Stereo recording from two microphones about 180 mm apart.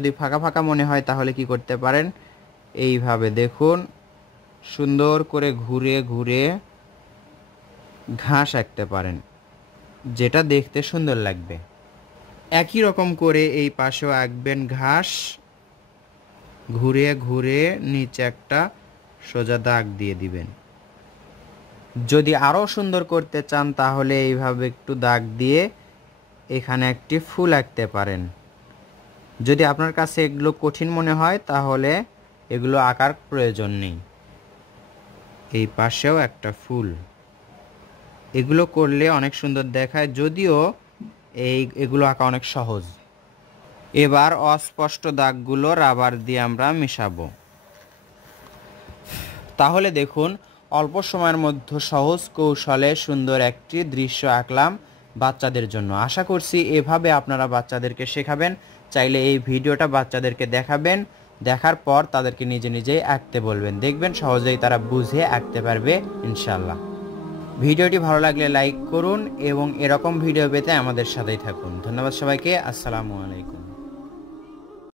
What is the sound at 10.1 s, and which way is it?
Speech, 30° left (ahead or behind).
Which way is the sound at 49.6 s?
40° left (ahead or behind).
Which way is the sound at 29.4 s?
20° left (ahead or behind).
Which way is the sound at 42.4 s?
25° left (ahead or behind).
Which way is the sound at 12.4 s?
30° left (ahead or behind).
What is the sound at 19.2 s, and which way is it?
Speech, 55° left (ahead or behind).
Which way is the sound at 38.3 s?
55° left (ahead or behind).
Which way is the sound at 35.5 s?
50° left (ahead or behind).